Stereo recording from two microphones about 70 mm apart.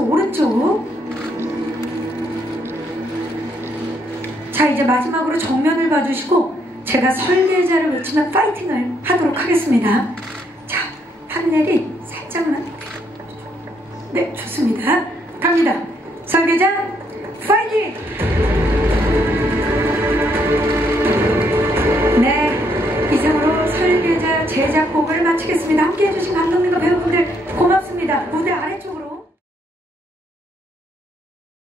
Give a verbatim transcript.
오른쪽. 자, 이제 마지막으로 정면을 봐주시고 제가 설계자를 외치면 파이팅을 하도록 하겠습니다. 자, 판넬이 살짝만. 네, 좋습니다. 갑니다. 설계자 파이팅! 네, 이상으로 설계자 제작곡을 마치겠습니다. 함께해 주신 감독님과 배우분들 고맙습니다. 무대 아래쪽으로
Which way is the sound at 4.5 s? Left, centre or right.
Right.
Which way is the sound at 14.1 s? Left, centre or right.
Right.